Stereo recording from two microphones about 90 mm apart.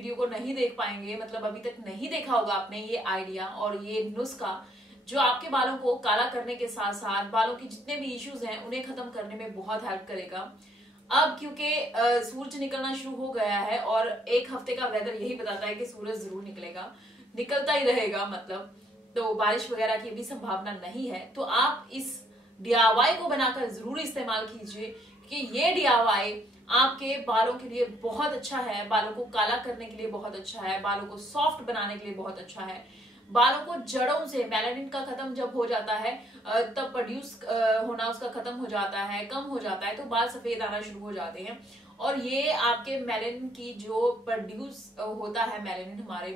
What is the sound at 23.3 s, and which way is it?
A woman's voice, centre (ahead or behind).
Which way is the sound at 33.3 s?
Centre (ahead or behind).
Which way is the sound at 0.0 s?
Centre (ahead or behind).